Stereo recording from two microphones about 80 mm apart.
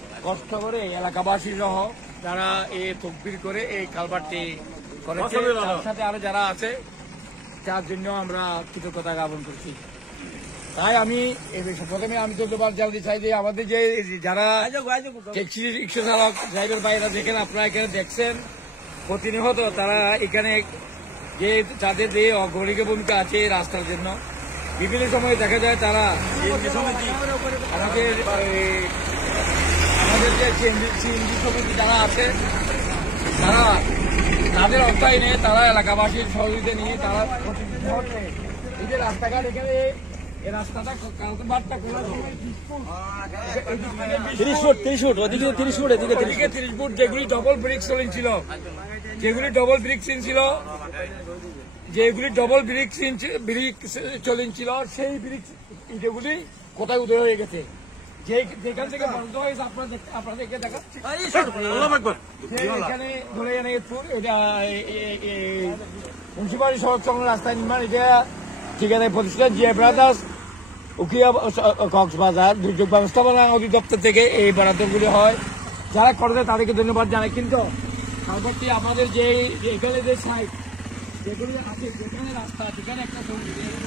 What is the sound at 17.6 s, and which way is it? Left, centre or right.
Speech, left.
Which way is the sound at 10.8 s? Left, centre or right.
Left.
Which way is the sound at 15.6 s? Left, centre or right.
Left.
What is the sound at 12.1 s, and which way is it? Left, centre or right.
A man's voice, left.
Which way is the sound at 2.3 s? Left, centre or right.
Centre.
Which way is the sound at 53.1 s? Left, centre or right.
Left.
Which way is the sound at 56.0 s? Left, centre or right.
Left.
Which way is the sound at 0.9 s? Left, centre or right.
Left.